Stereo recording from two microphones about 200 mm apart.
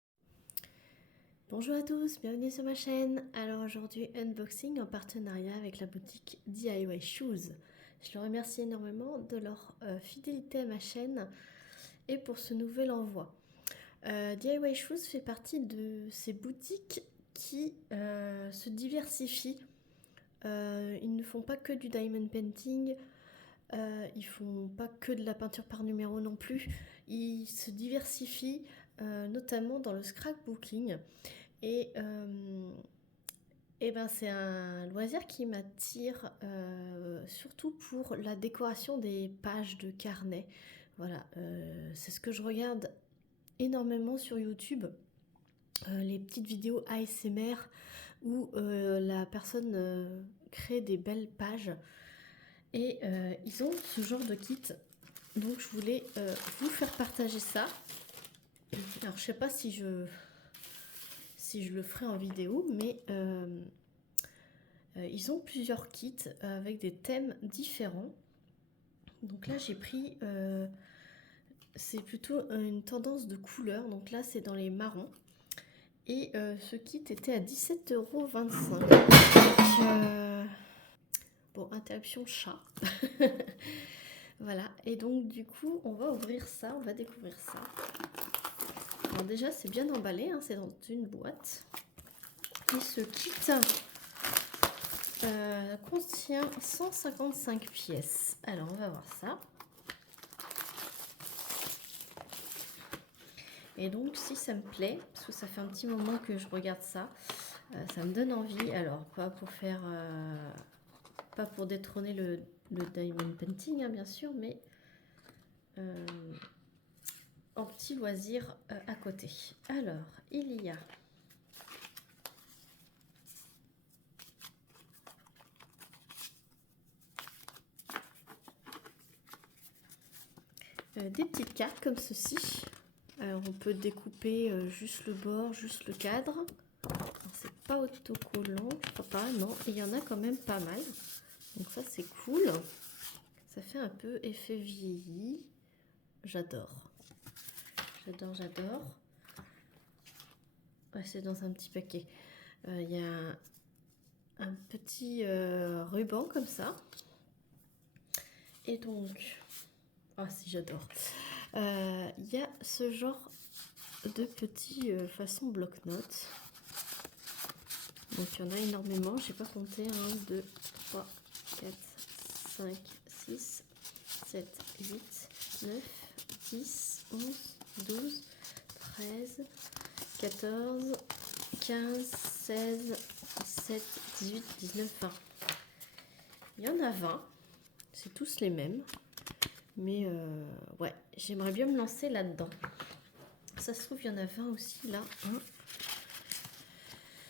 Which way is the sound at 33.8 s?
50° left (ahead or behind).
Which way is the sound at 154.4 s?
40° left (ahead or behind).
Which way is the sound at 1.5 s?
45° left (ahead or behind).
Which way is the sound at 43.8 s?
45° left (ahead or behind).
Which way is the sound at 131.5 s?
45° left (ahead or behind).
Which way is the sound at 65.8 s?
50° left (ahead or behind).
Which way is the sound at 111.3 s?
55° left (ahead or behind).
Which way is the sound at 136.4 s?
20° left (ahead or behind).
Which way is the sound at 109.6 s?
55° left (ahead or behind).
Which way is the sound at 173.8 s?
20° left (ahead or behind).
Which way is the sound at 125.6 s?
10° left (ahead or behind).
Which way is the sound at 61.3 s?
50° left (ahead or behind).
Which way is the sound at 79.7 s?
40° left (ahead or behind).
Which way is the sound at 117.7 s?
55° left (ahead or behind).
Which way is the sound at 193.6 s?
50° left (ahead or behind).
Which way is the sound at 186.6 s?
50° left (ahead or behind).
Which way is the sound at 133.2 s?
50° left (ahead or behind).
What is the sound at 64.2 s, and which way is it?
Clicking, 45° left (ahead or behind).